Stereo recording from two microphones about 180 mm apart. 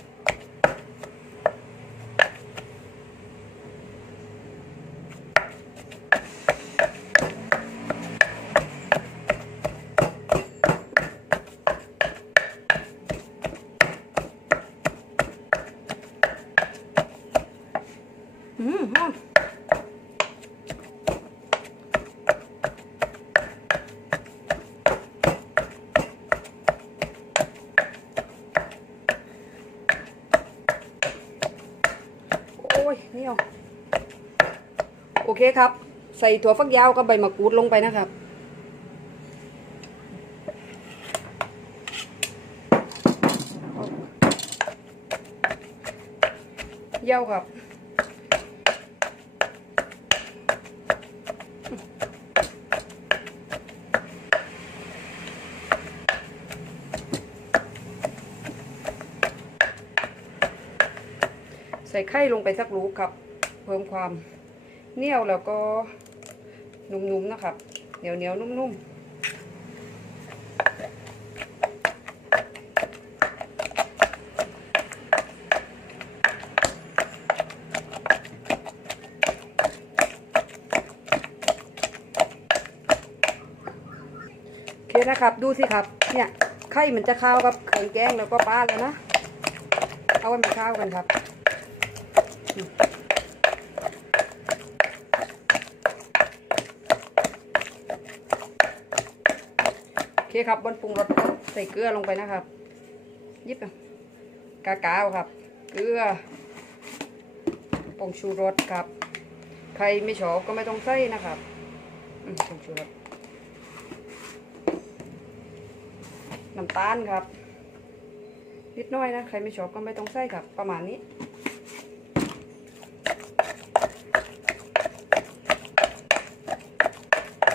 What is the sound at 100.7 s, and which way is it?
Speech, 20° left (ahead or behind).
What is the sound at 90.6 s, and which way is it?
Speech, 15° right (ahead or behind).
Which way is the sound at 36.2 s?
30° right (ahead or behind).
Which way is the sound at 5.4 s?
Centre (ahead or behind).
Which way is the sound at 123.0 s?
10° left (ahead or behind).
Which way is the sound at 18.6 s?
Centre (ahead or behind).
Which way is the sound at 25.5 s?
10° left (ahead or behind).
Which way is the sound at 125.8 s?
10° left (ahead or behind).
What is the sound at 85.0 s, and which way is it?
Speech, 10° right (ahead or behind).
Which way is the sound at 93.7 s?
5° left (ahead or behind).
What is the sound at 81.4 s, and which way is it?
Typewriter, centre (ahead or behind).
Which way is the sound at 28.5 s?
5° left (ahead or behind).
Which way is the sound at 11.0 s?
5° left (ahead or behind).